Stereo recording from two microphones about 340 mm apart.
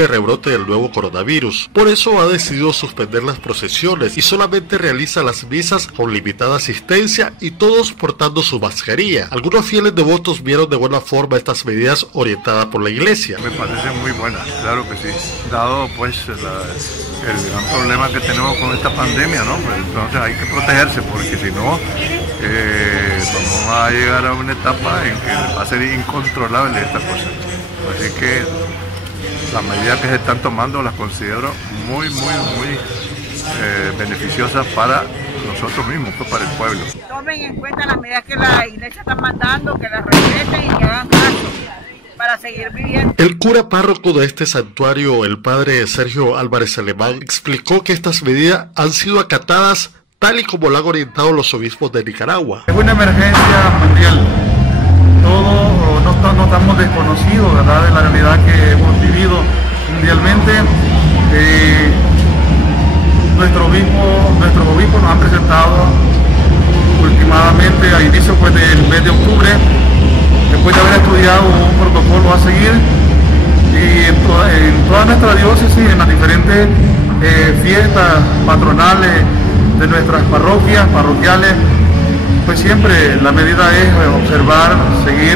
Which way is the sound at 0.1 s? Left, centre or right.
Right.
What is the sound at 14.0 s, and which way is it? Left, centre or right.
A man's voice, centre.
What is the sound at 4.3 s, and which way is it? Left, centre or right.
A man's voice, right.